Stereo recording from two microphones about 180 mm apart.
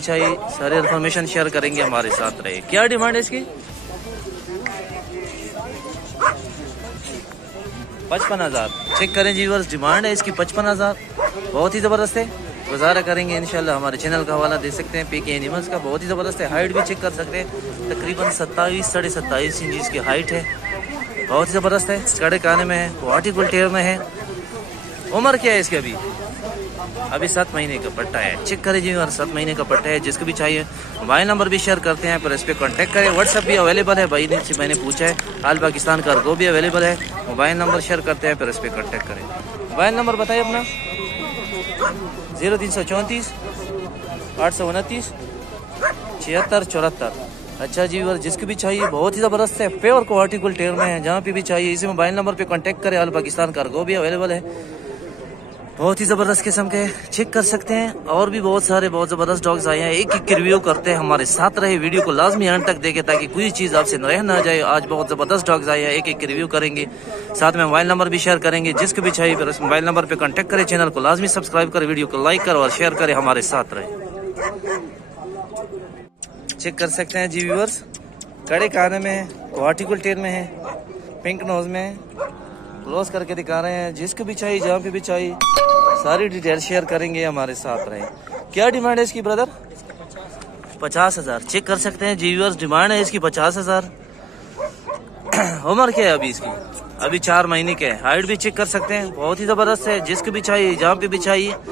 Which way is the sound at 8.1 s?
10° left (ahead or behind).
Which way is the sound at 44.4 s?
5° left (ahead or behind).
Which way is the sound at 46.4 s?
Centre (ahead or behind).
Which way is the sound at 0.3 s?
Centre (ahead or behind).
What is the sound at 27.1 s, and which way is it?
A man's voice, 10° left (ahead or behind).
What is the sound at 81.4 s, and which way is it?
Speech, centre (ahead or behind).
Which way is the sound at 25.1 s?
Centre (ahead or behind).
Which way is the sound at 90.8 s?
Centre (ahead or behind).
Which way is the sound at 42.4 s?
Centre (ahead or behind).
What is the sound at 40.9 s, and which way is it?
Bow-wow, 35° left (ahead or behind).